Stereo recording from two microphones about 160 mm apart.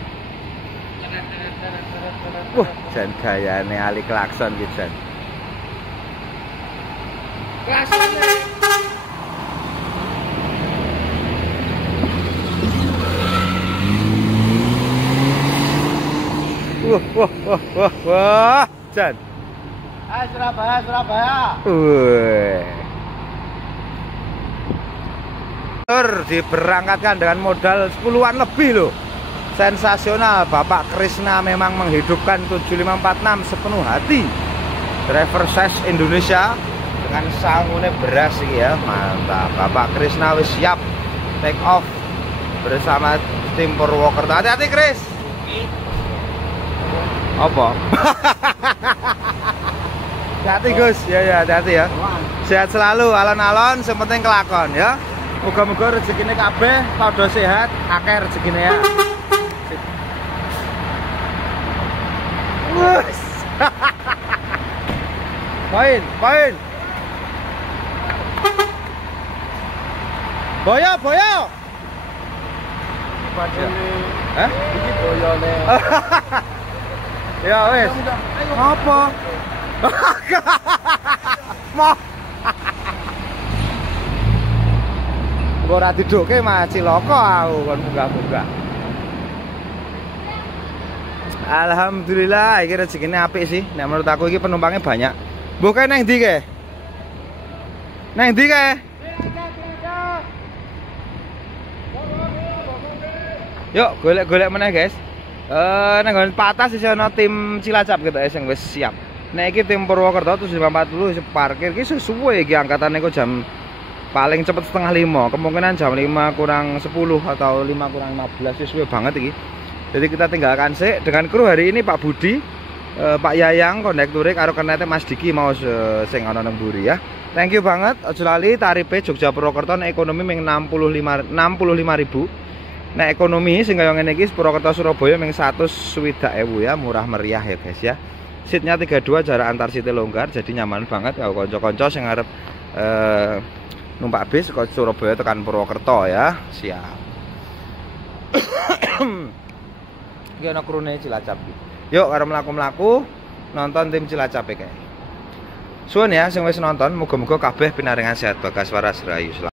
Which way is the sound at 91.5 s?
15° right (ahead or behind).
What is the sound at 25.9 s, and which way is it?
Speech, 10° right (ahead or behind).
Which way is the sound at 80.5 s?
30° right (ahead or behind).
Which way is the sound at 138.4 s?
5° right (ahead or behind).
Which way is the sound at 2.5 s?
15° left (ahead or behind).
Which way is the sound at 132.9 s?
10° right (ahead or behind).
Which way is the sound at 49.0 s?
30° right (ahead or behind).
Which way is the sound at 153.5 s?
10° right (ahead or behind).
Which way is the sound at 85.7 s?
30° right (ahead or behind).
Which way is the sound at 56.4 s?
30° right (ahead or behind).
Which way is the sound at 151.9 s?
Centre (ahead or behind).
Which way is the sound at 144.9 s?
Centre (ahead or behind).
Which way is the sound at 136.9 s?
25° right (ahead or behind).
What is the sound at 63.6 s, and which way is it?
Snicker, 15° right (ahead or behind).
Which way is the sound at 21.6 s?
15° right (ahead or behind).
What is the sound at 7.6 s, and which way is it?
Speech, 65° left (ahead or behind).